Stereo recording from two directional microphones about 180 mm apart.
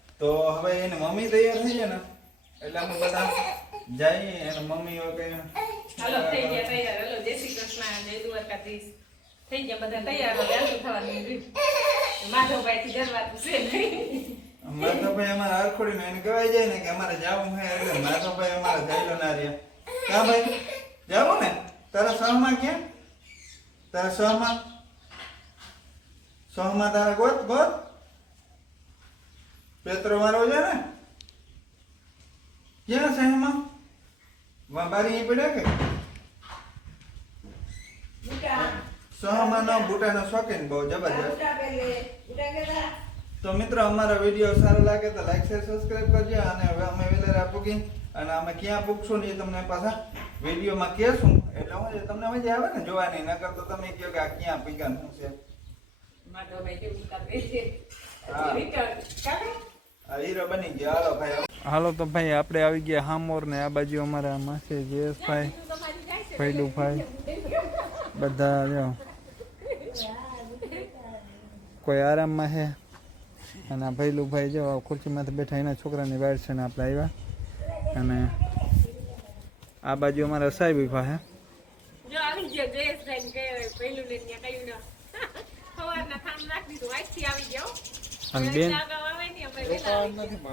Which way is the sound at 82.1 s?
Centre (ahead or behind).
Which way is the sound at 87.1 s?
10° left (ahead or behind).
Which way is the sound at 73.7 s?
20° right (ahead or behind).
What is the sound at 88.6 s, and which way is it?
Music, 5° left (ahead or behind).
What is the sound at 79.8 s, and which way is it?
A man's voice, 5° right (ahead or behind).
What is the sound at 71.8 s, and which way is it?
Speech, 15° right (ahead or behind).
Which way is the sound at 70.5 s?
30° right (ahead or behind).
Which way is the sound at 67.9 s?
20° right (ahead or behind).